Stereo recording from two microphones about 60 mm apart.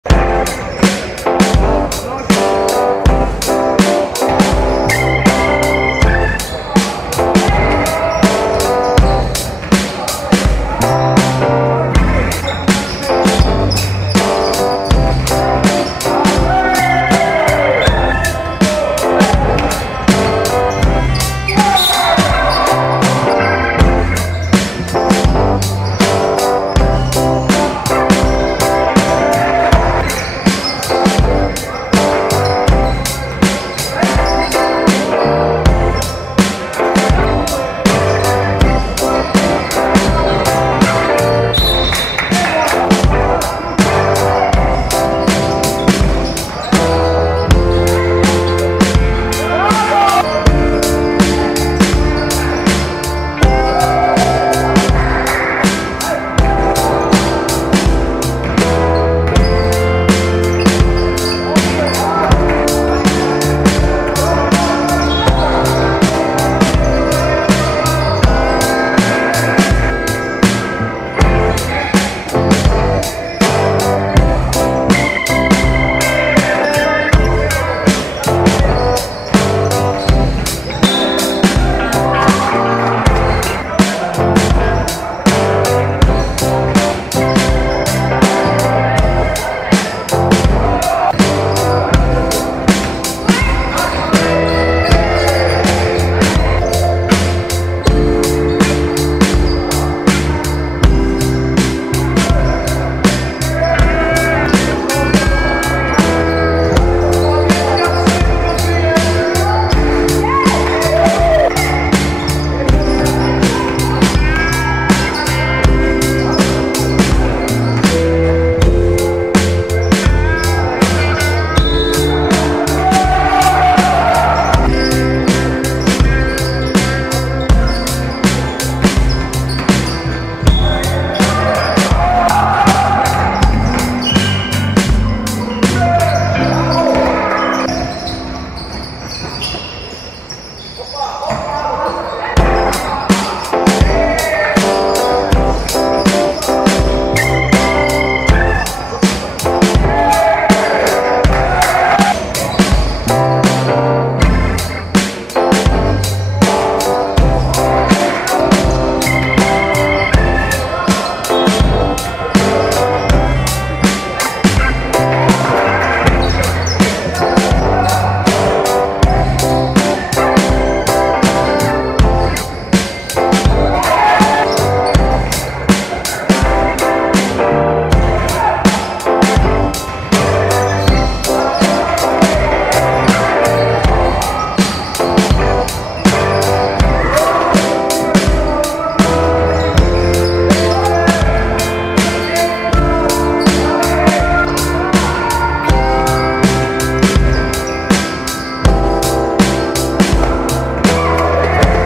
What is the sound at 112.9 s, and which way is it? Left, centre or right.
Music, centre.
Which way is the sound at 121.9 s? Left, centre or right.
Centre.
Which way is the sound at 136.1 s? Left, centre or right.
Left.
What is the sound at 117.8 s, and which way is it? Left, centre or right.
Music, centre.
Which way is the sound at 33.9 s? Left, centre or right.
Centre.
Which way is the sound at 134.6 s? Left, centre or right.
Centre.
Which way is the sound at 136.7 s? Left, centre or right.
Left.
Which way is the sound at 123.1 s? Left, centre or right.
Centre.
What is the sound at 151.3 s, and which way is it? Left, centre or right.
Music, centre.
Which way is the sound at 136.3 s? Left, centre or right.
Centre.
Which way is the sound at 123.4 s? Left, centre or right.
Centre.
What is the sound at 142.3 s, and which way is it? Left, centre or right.
Music, centre.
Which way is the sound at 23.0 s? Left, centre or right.
Centre.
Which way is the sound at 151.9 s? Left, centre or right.
Centre.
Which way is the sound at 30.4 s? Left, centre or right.
Centre.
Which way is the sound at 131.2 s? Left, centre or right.
Centre.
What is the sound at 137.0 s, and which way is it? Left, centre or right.
Basketball bounce, centre.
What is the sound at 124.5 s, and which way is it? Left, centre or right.
Music, centre.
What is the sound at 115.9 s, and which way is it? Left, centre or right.
Music, centre.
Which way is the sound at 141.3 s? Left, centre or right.
Left.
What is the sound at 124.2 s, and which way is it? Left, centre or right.
Music, centre.